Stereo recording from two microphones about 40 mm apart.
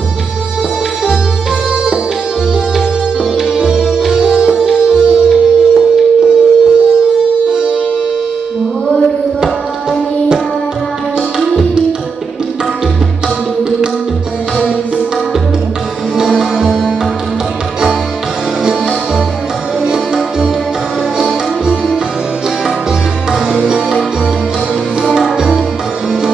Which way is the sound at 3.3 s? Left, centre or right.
Centre.